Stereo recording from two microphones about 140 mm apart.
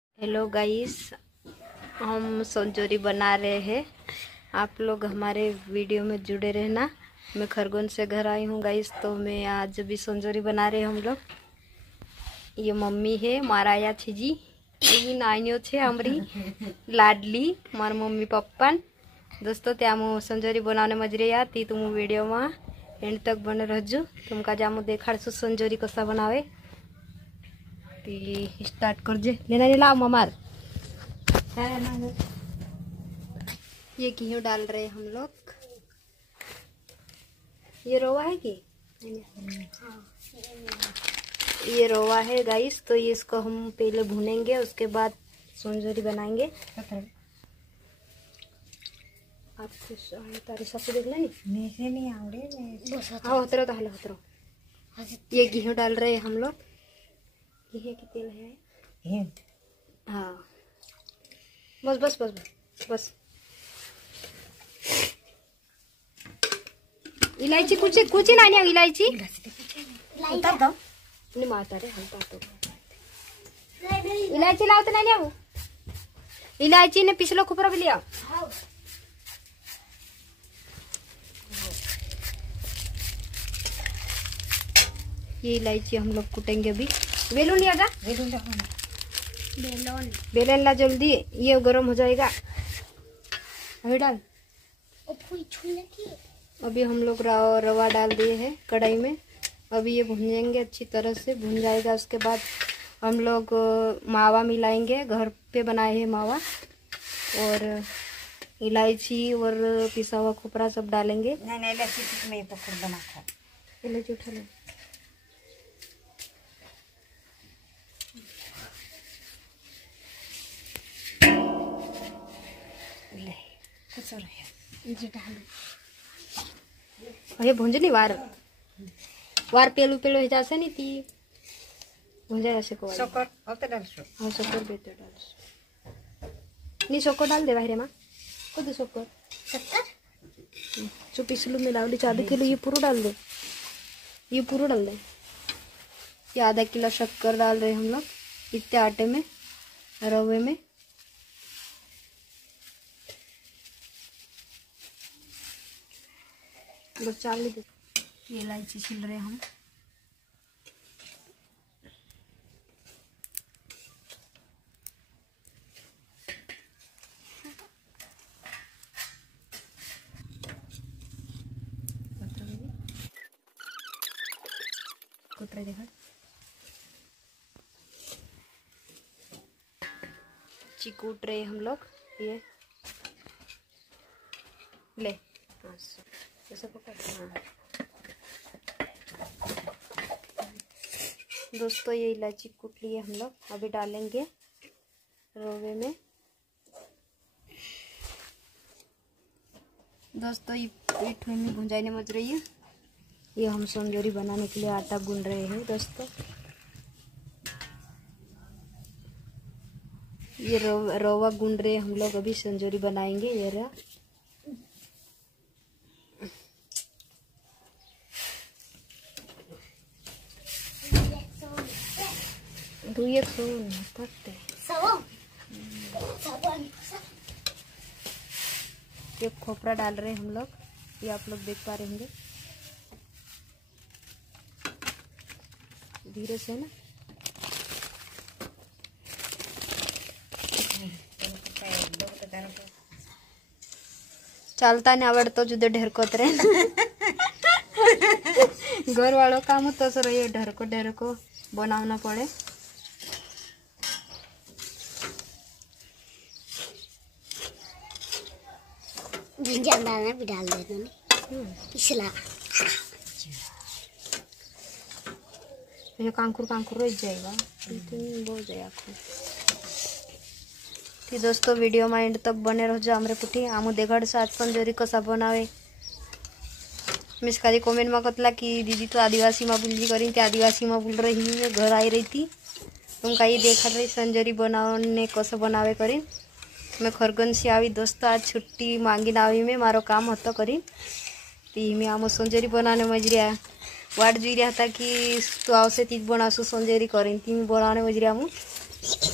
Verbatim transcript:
Hello guys, हम संजोरी बना रहे हैं। आप लोग हमारे वीडियो में जुड़े रहना। मैं खरगोन से घर आई हूँ गाइस, तो मैं आज भी संजोरी बना रहे हम लोग। ये मम्मी है माराया छीजी, ये नानियो छे हमारी लाडली मार मम्मी पप्पा। दोस्तों त्या मु संजोरी बनाने मजरे या ती तुम वीडियो में एंड तक बने रहजो। तुमका जामु देखाड़सु संजोरी कसा बनावे। ती स्टार्ट कर जे लेना ले लाओ ममार। ये घी डाल रहे हम लोग। ये रोवा है कि ये रोवा है गाइस, तो ये इसको हम पहले भुनेंगे, उसके बाद संजोरी बनाएंगे। आपको तारी सासू देख लेनी मेरे नहीं आवड़े मैं हाँ उतरो तो हलो उतरो। ये घी डाल रहे हम लोग। घी की तेल है हाँ बस बस बस बस बस। इलायची कुछ कुछ ही नहीं इलायची उतार दो नहीं मारता रे हम तो इलायची लाओ तो नहीं आओ। इलायची ने पिछला खुपरा भी लिया। ये इलायची हम लोग कुटेंगे अभी। बेलून लिया जा बेलून बेलून बेलन ला जल्दी, ये गरम हो जाएगा। अभी डाल अभी हम लोग रवा डाल दिए हैं कढ़ाई में। अभी ये भुनेंगे अच्छी तरह से, भुन जाएगा। उसके बाद हम लोग मावा मिलाएंगे, घर पे बनाए हैं मावा, और इलायची और पिसा हुआ खोपरा सब डालेंगे। नहीं नहीं इलायची मैं पकड़ बना था। इलायची उठा लो। कुछ और है जी डालो। ये भुंजनी वार वार पेलू पेलू ही जासे नहीं थी भुंजा ऐसे को शक्कर अब तो डाल सो हां शक्कर बेटे डाल सो नी शक्कर डाल दे बाहर मां को दे शक्कर शक्कर जो पिछलू में लावली चाबी किलो ये पूरा डाल दे, ये पूरा डाल दे। ये आधा किलो शक्कर डाल रहे हम लोग इतने आटे में रवे में। बस चाल दे। ये इलायची छिल रहे हम। कुतरे देखा चिकूट रहे हम लोग। ये ले ऐसा पकड़। दोस्तों ये इलायची कूट लिए हम लोग, अभी डालेंगे रवे में। दोस्तों ये पीठ में भुंजाई नहीं मच रही है। ये हम संजोरी बनाने के लिए आटा गूंद रहे हैं दोस्तों। ये रवा गूंद रहे हम लोग, अभी संजोरी बनाएंगे। ये रहा दो एक सौ उनहत्तर एक खोपरा डाल रहे हैं हम लोग, ये आप लोग देख पा रहे होंगे। धीरे से ना चालता नहीं आवड़तो जुदे ढेरकोत रे घर वालों काम तो सर ये ढेरको ढेरको बनाना पड़े। जिंजर डालना भी डाल देना पिछला ये कांकुर कांकुर रह जाएगा बहुत जाए आपको। तो दोस्तों वीडियो में एंड तक बने रह जाओ हमरे पुठी। आमु देखाड़ से आज संजोरी कसा बनावे। मिसकारी कमेंट में कतला कि दीदी तो आदिवासी में बोल करी कि आदिवासी में बोल रही है, घर आई रही थी तुमका ये देखा रही संजोरी बनाने कसा बनावे करी। मैं खरगोन से आई दोस्तों, आज छुट्टी मांगी नावी में मारो काम होता करी। ती मैं आम संजोरी बनाने मजरिया वाट जी रहा था कि तू आवसे तीज बनासु संजोरी करी ती बनाने मजरिया मु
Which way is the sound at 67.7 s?
30° left (ahead or behind).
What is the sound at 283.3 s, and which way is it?
Speech, 10° left (ahead or behind).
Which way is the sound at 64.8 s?
85° right.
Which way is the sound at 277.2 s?
10° left (ahead or behind).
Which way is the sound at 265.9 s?
15° left (ahead or behind).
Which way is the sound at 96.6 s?
40° left (ahead or behind).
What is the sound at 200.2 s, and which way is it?
Speech, 20° left (ahead or behind).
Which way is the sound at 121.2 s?
50° right (ahead or behind).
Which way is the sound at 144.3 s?
20° left (ahead or behind).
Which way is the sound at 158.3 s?
10° right (ahead or behind).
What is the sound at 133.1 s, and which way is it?
Speech, 25° right (ahead or behind).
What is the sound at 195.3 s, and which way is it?
Speech, 15° left (ahead or behind).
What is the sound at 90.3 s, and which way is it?
Speech, 20° left (ahead or behind).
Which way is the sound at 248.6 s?
20° left (ahead or behind).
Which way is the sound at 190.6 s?
85° right.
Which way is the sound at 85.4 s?
10° left (ahead or behind).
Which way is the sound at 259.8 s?
55° right (ahead or behind).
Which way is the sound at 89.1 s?
10° right (ahead or behind).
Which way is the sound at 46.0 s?
15° left (ahead or behind).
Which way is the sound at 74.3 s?
25° left (ahead or behind).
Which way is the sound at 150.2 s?
30° left (ahead or behind).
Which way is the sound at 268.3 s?
25° left (ahead or behind).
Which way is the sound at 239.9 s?
65° right (ahead or behind).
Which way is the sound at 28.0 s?
5° left (ahead or behind).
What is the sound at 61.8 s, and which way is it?
Speech, 10° left (ahead or behind).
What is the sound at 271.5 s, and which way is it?
Speech, 20° left (ahead or behind).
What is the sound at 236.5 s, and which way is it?
Speech, 30° left (ahead or behind).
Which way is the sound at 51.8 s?
10° left (ahead or behind).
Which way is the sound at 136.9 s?
30° left (ahead or behind).